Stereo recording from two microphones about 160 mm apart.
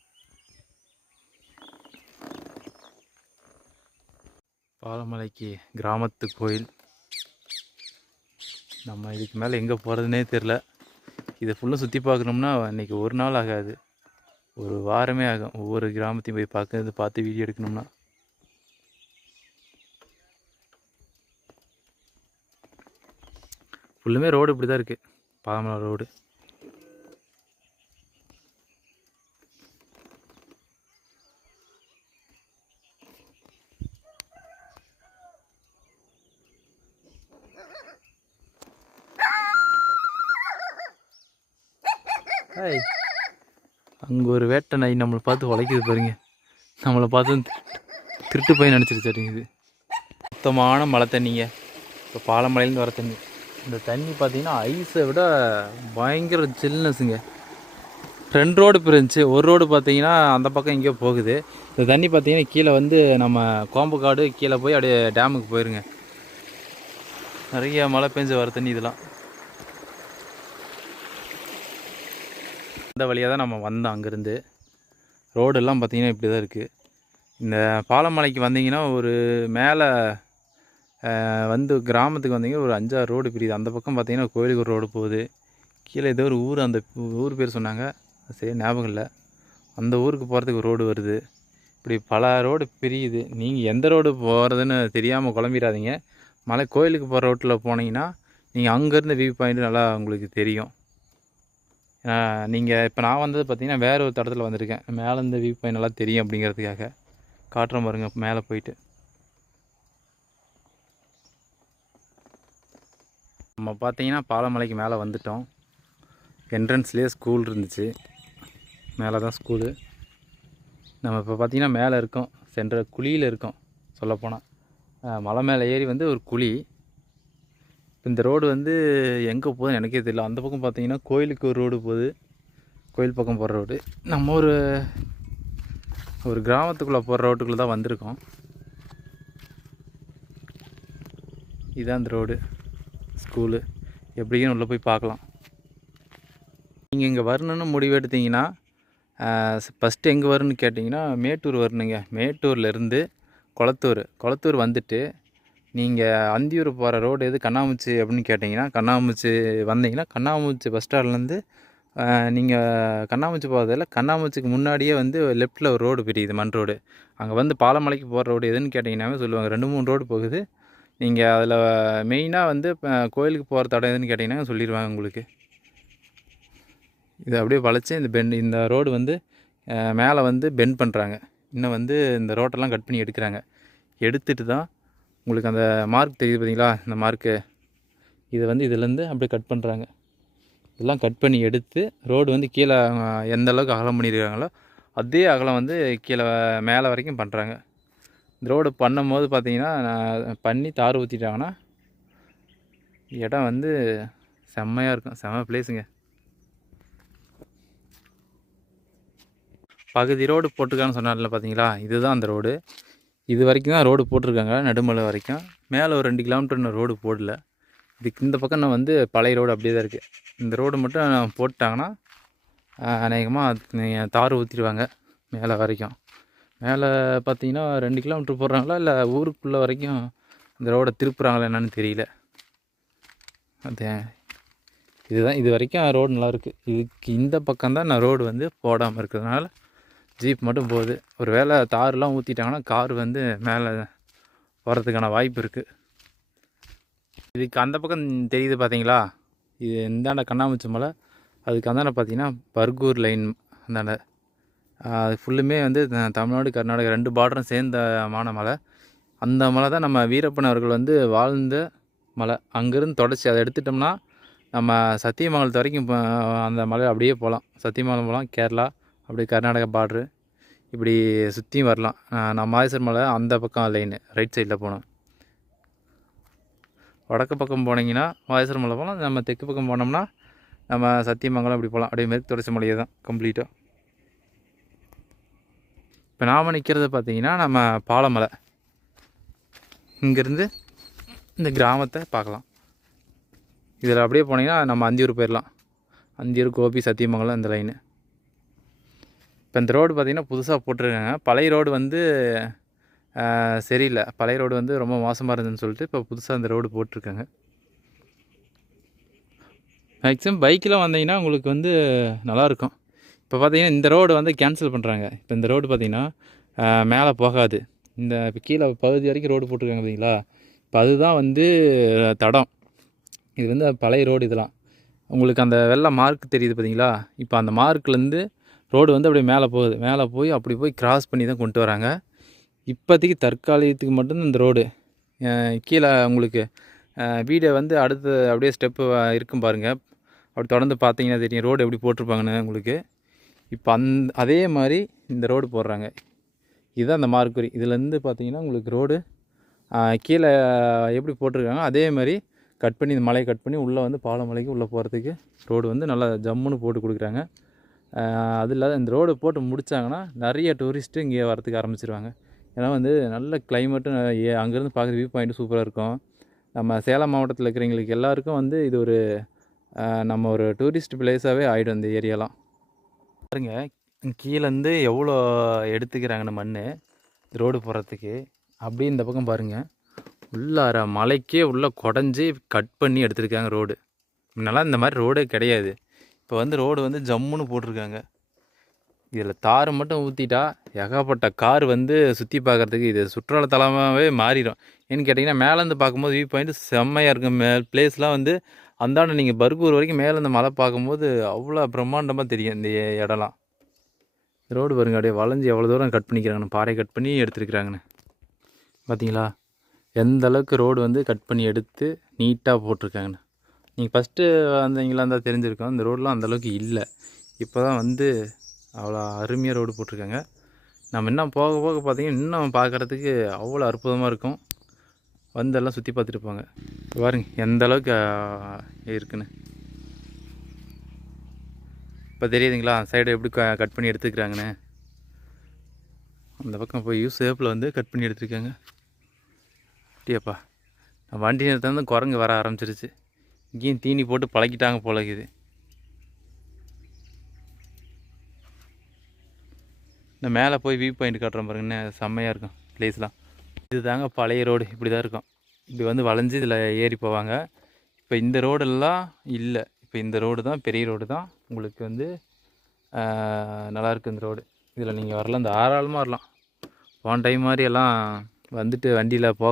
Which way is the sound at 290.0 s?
20° right (ahead or behind).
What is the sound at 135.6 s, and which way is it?
Walk, centre (ahead or behind).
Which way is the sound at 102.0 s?
10° right (ahead or behind).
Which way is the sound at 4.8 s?
5° right (ahead or behind).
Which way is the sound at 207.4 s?
15° left (ahead or behind).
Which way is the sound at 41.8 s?
35° right (ahead or behind).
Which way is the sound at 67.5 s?
10° right (ahead or behind).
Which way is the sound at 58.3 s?
30° right (ahead or behind).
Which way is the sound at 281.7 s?
20° right (ahead or behind).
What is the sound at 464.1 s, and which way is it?
Speech, 15° right (ahead or behind).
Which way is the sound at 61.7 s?
50° right (ahead or behind).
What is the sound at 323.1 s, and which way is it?
Speech, 60° right (ahead or behind).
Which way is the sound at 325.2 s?
30° right (ahead or behind).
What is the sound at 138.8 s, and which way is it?
Horse, centre (ahead or behind).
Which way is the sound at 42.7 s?
75° right (ahead or behind).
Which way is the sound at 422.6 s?
10° right (ahead or behind).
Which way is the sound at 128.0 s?
20° right (ahead or behind).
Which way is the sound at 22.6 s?
10° left (ahead or behind).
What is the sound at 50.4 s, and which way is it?
Speech, centre (ahead or behind).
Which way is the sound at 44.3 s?
10° right (ahead or behind).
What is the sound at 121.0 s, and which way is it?
Speech, 15° right (ahead or behind).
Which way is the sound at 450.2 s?
5° right (ahead or behind).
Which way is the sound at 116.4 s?
15° right (ahead or behind).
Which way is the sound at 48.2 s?
20° right (ahead or behind).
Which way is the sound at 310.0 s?
35° right (ahead or behind).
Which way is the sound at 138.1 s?
5° left (ahead or behind).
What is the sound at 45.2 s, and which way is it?
Speech, 10° right (ahead or behind).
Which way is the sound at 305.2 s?
20° right (ahead or behind).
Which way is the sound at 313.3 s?
35° right (ahead or behind).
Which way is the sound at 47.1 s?
35° right (ahead or behind).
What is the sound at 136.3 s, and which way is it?
Speech, 20° right (ahead or behind).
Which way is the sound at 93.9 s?
35° right (ahead or behind).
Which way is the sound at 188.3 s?
35° right (ahead or behind).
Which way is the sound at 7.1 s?
35° right (ahead or behind).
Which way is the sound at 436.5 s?
20° right (ahead or behind).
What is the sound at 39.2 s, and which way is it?
Dog, 15° right (ahead or behind).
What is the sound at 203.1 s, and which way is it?
Speech, 15° right (ahead or behind).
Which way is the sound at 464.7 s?
30° right (ahead or behind).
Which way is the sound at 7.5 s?
10° right (ahead or behind).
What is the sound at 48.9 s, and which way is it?
Speech, 35° right (ahead or behind).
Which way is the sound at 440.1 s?
15° right (ahead or behind).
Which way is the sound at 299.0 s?
30° right (ahead or behind).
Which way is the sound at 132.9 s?
20° right (ahead or behind).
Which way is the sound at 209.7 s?
10° right (ahead or behind).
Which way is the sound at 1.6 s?
10° left (ahead or behind).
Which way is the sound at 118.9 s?
10° right (ahead or behind).